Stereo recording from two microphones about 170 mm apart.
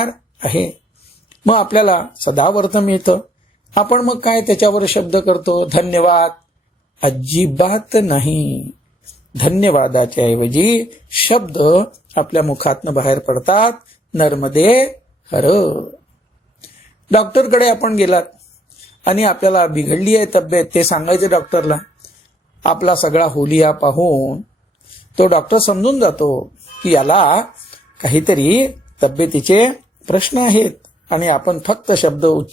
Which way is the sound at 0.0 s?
30° left (ahead or behind).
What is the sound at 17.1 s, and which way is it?
Speech, 35° left (ahead or behind).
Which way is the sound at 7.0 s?
35° left (ahead or behind).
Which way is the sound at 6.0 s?
60° left (ahead or behind).